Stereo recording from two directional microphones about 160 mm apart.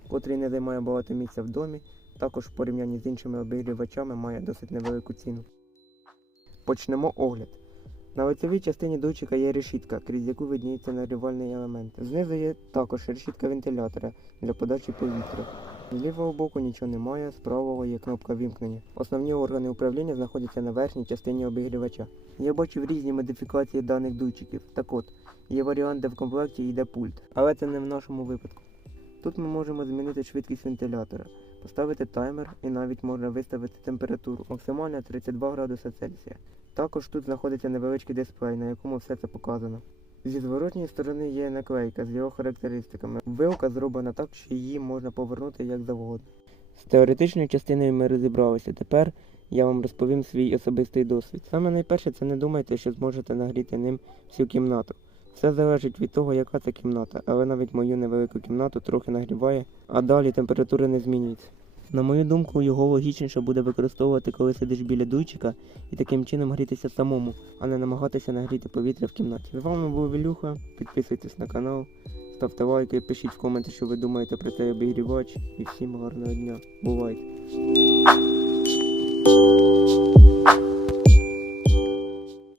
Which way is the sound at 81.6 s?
10° left (ahead or behind).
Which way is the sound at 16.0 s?
25° right (ahead or behind).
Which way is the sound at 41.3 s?
25° right (ahead or behind).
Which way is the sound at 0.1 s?
20° right (ahead or behind).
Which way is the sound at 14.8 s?
25° left (ahead or behind).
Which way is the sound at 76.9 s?
15° right (ahead or behind).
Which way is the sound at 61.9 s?
40° right (ahead or behind).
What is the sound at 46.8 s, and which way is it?
Speech, 45° right (ahead or behind).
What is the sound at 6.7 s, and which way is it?
Speech, 25° right (ahead or behind).